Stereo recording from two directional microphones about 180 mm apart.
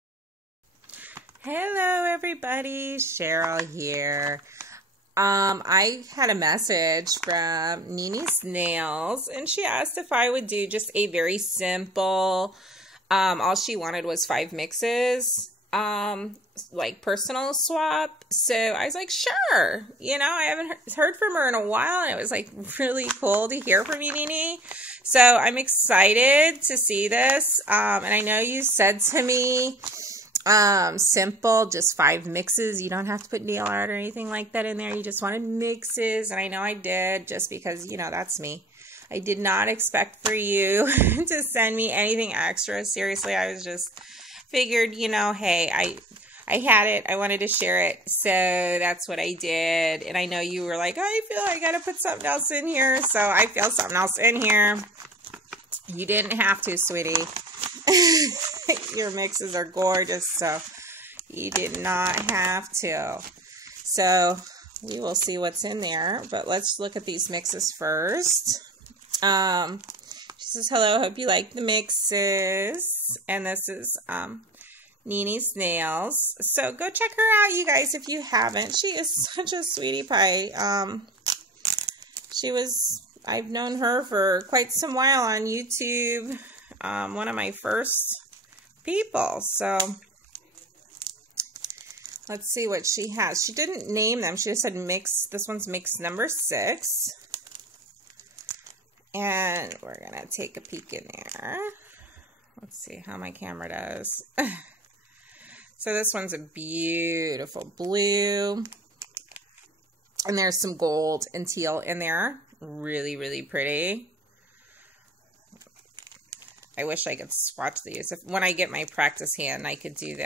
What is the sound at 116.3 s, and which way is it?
Speech, 10° right (ahead or behind).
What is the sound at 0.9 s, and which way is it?
Speech, 10° right (ahead or behind).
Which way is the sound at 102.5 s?
Centre (ahead or behind).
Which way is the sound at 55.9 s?
10° right (ahead or behind).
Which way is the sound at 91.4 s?
15° right (ahead or behind).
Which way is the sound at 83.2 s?
20° right (ahead or behind).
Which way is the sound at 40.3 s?
10° right (ahead or behind).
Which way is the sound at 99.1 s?
15° right (ahead or behind).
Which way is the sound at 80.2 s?
20° right (ahead or behind).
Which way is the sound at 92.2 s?
15° right (ahead or behind).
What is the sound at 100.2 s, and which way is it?
Speech, 15° right (ahead or behind).